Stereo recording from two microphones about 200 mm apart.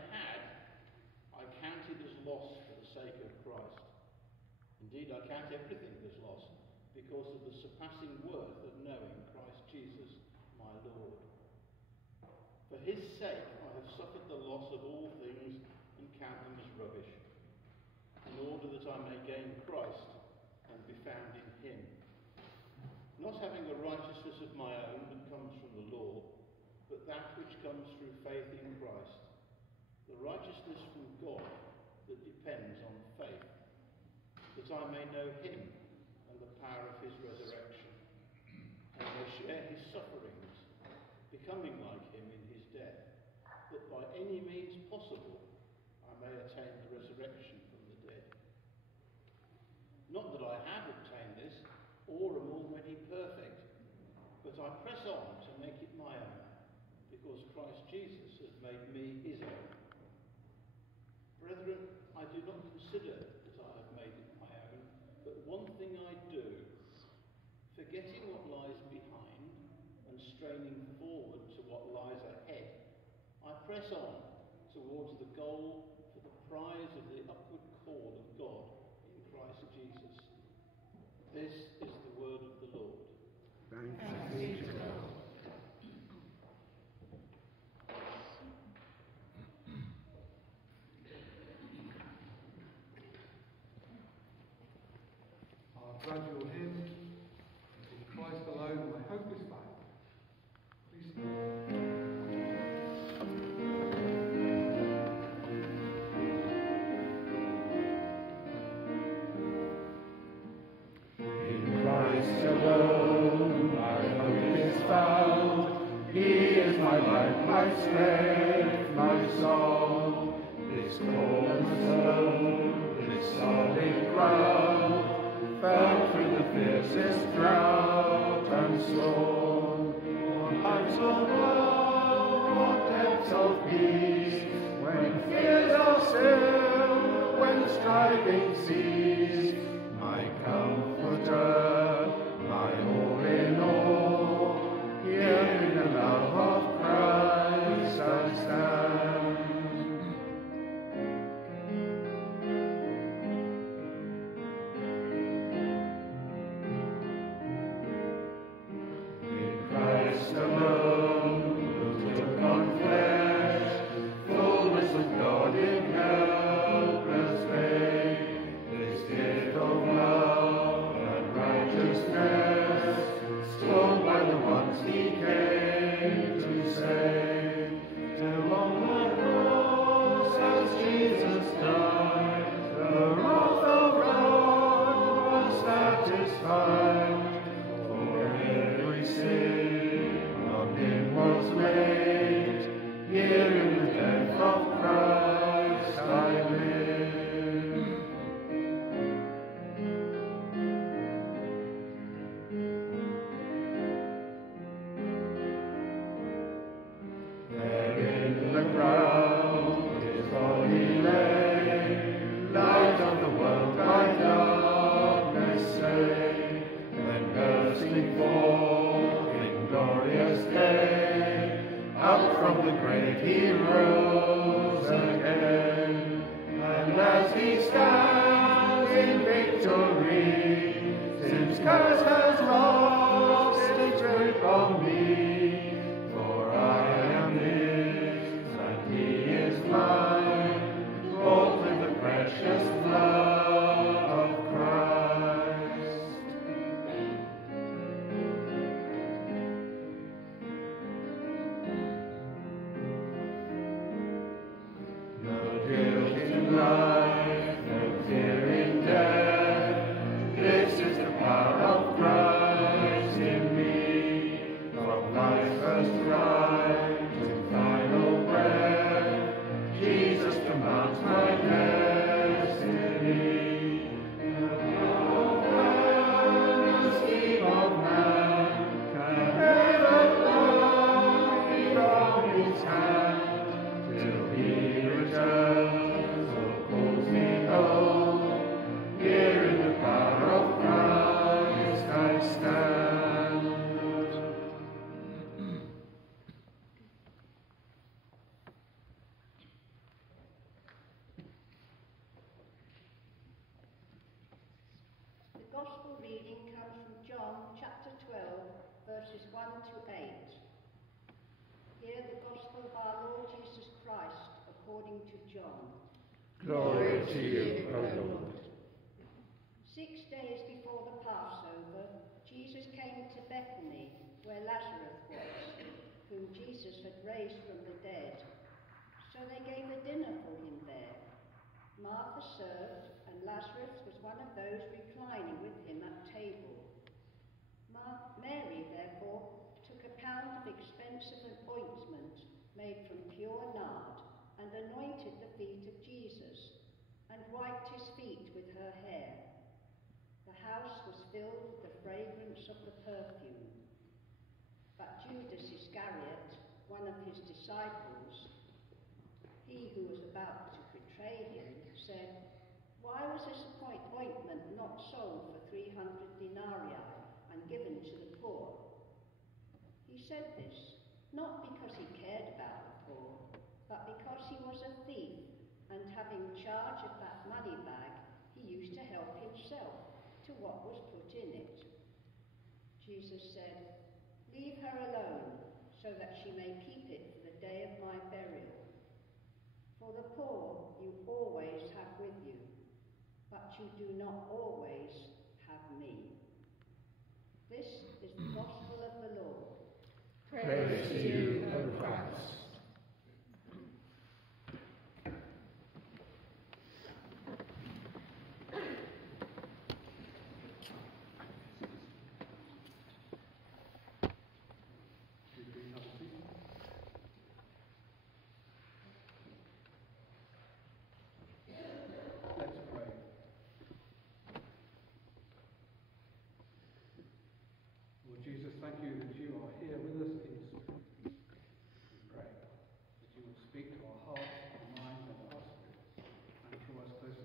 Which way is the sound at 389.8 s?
35° left (ahead or behind).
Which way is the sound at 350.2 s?
35° left (ahead or behind).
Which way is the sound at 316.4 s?
10° right (ahead or behind).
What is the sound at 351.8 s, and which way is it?
A woman's voice, 35° left (ahead or behind).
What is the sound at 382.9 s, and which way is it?
A woman's voice, 35° left (ahead or behind).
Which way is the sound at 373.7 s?
35° left (ahead or behind).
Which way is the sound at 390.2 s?
35° left (ahead or behind).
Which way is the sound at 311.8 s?
35° left (ahead or behind).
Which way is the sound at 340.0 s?
40° left (ahead or behind).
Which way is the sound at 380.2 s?
35° left (ahead or behind).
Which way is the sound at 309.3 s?
40° left (ahead or behind).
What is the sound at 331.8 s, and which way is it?
A woman's voice, 40° left (ahead or behind).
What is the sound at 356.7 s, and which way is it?
A woman's voice, 35° left (ahead or behind).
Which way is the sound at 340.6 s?
35° left (ahead or behind).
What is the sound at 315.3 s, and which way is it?
A man's voice, 40° left (ahead or behind).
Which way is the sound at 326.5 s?
35° left (ahead or behind).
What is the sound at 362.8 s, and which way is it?
A woman's voice, 35° left (ahead or behind).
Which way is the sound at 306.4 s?
35° left (ahead or behind).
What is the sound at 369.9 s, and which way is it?
A woman's voice, 35° left (ahead or behind).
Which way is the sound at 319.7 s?
35° left (ahead or behind).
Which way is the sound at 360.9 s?
35° left (ahead or behind).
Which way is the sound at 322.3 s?
35° left (ahead or behind).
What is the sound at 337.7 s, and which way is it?
A woman's voice, 35° left (ahead or behind).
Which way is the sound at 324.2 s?
40° left (ahead or behind).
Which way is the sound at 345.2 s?
35° left (ahead or behind).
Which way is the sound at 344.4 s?
35° left (ahead or behind).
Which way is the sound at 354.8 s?
40° left (ahead or behind).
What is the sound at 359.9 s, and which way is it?
A woman's voice, 40° left (ahead or behind).